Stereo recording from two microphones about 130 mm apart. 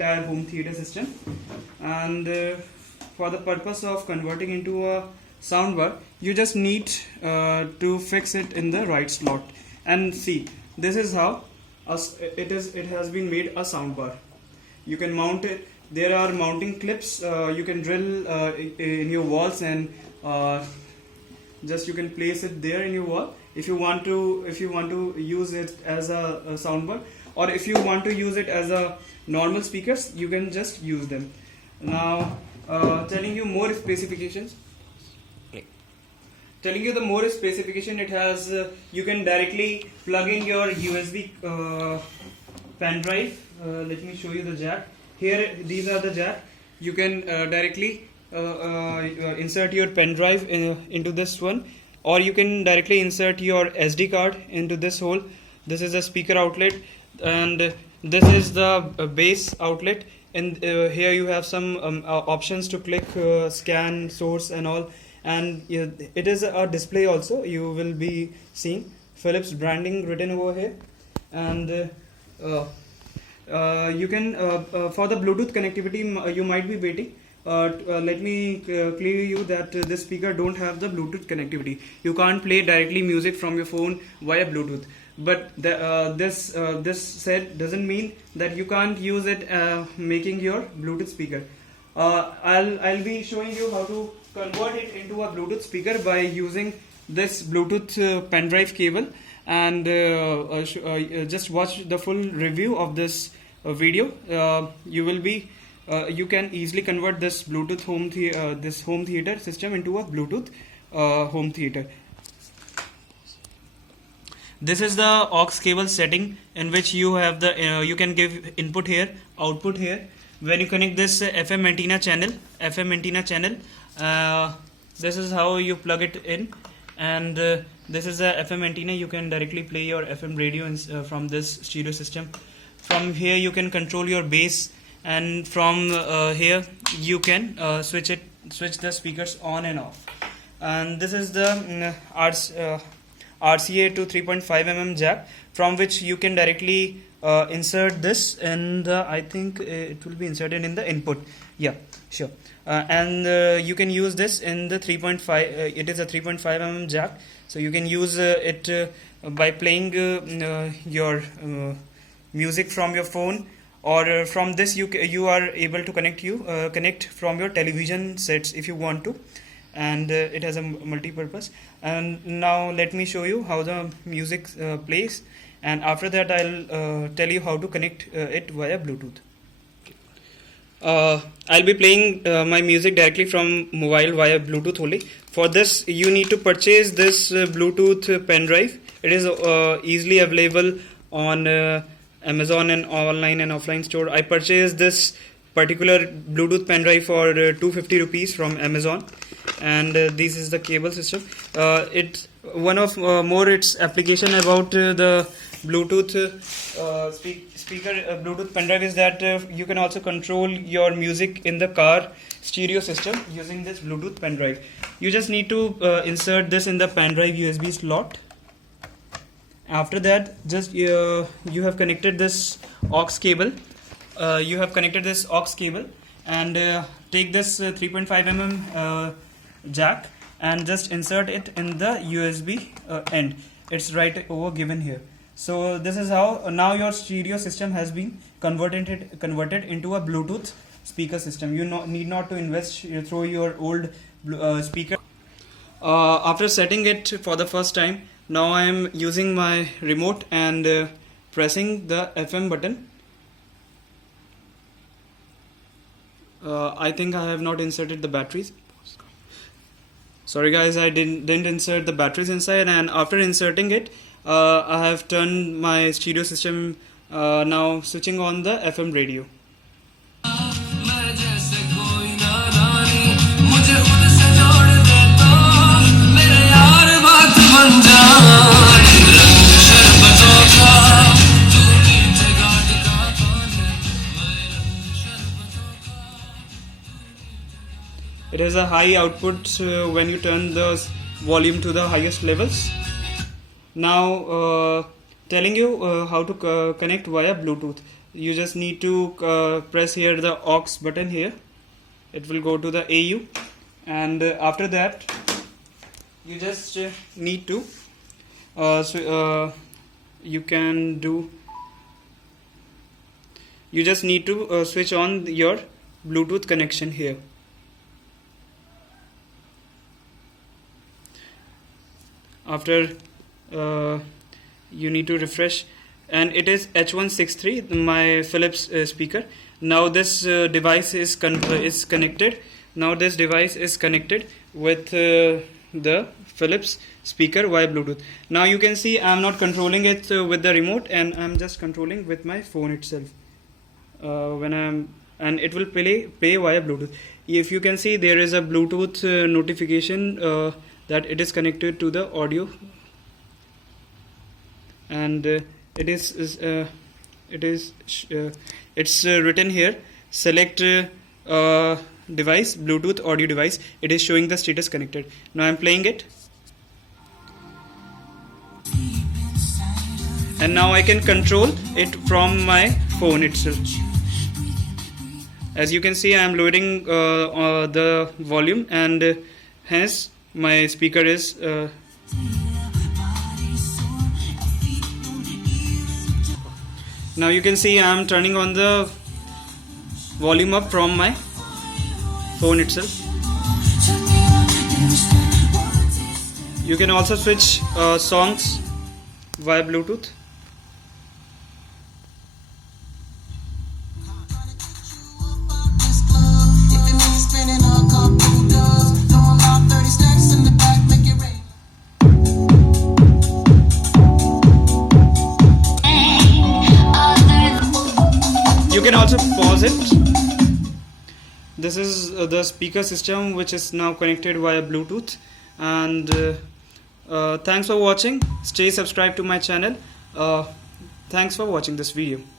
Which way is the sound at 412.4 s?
Centre (ahead or behind).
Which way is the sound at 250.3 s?
40° left (ahead or behind).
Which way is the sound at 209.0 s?
30° left (ahead or behind).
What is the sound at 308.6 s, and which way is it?
Speech, 50° left (ahead or behind).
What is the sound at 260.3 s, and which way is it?
A man's voice, 45° left (ahead or behind).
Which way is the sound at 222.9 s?
35° left (ahead or behind).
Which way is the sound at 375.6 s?
50° left (ahead or behind).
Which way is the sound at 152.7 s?
30° left (ahead or behind).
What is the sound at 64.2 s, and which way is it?
Speech, 70° left (ahead or behind).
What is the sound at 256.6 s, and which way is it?
Speech, 45° left (ahead or behind).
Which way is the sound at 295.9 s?
65° left (ahead or behind).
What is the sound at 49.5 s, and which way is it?
Speech, 90° left.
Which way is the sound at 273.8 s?
10° left (ahead or behind).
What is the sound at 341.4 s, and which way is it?
Speech, 55° left (ahead or behind).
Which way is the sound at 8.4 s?
90° left.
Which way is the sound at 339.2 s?
45° left (ahead or behind).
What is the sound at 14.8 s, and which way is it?
Speech, 90° left.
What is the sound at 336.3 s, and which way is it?
Speech, 55° left (ahead or behind).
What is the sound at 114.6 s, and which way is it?
Speech, 45° left (ahead or behind).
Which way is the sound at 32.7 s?
85° left.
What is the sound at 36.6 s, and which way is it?
Speech, 90° left.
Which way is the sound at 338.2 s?
35° left (ahead or behind).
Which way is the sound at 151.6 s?
25° left (ahead or behind).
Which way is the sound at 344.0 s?
55° left (ahead or behind).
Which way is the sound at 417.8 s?
20° left (ahead or behind).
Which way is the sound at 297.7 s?
65° left (ahead or behind).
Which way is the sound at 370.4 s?
40° left (ahead or behind).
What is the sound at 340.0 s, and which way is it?
Speech, 45° left (ahead or behind).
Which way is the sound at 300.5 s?
65° left (ahead or behind).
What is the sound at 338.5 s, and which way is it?
Speech, 60° left (ahead or behind).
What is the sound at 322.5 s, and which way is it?
Speech, 40° left (ahead or behind).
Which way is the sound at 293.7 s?
60° left (ahead or behind).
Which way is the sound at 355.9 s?
70° left (ahead or behind).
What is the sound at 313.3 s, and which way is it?
Speech, 45° left (ahead or behind).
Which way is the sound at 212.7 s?
15° left (ahead or behind).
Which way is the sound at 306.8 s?
45° left (ahead or behind).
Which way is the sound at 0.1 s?
90° left.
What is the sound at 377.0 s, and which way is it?
Speech, 55° left (ahead or behind).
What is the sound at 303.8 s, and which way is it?
Speech, 60° left (ahead or behind).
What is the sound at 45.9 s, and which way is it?
Speech, 90° left.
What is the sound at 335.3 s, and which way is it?
Speech, 15° left (ahead or behind).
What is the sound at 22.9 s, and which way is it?
Speech, 90° left.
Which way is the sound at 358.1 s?
50° left (ahead or behind).